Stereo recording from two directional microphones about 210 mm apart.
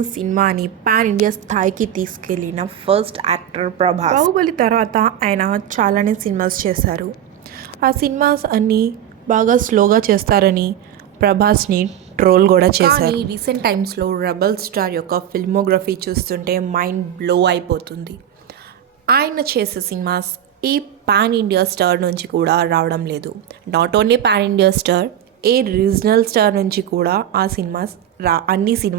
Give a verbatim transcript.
Cinema అని pan India స్థాయికి తీసుకెళ్లిన ఫస్ట్ యాక్టర్ ప్రభాస్. బాహుబలి తర్వాత ఆయన చాలానే సినిమాస్ చేశారు. ఆ సినిమాస్ అన్నీ బాగా స్లోగా చేస్తారని ప్రభాస్ని ట్రోల్ కూడా చేశారు. రీసెంట్ టైమ్స్లో రెబల్ స్టార్ యొక్క ఫిల్మోగ్రఫీ చూస్తుంటే మైండ్ బ్లో అయిపోతుంది. ఆయన చేసే సినిమాస్ ఏ పాన్ ఇండియా స్టార్ నుంచి కూడా రావడం లేదు. Not only pan India star, A regional star నుంచి కూడా ఆ సినిమాస్ రా అన్ని సినిమా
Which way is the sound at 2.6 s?
25° right (ahead or behind).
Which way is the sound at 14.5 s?
45° right (ahead or behind).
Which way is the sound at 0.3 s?
45° right (ahead or behind).